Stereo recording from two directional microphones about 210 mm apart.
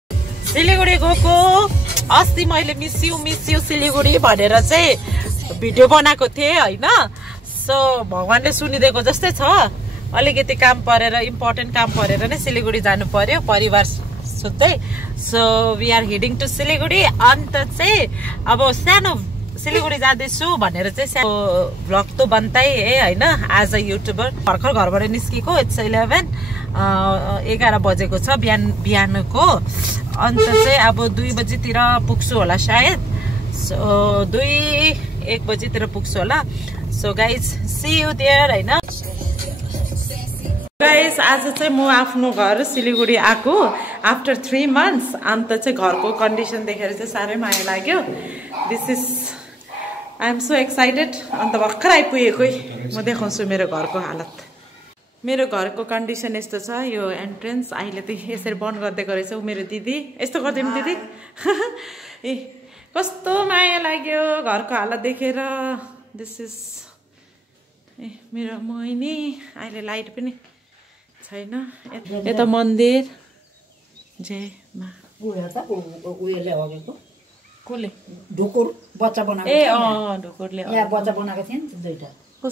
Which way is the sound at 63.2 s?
5° right (ahead or behind).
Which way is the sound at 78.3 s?
40° right (ahead or behind).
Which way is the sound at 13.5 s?
25° right (ahead or behind).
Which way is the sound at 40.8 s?
10° right (ahead or behind).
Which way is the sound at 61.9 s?
Centre (ahead or behind).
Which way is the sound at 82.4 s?
10° right (ahead or behind).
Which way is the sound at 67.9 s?
5° right (ahead or behind).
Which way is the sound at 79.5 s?
5° right (ahead or behind).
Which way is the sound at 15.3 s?
5° right (ahead or behind).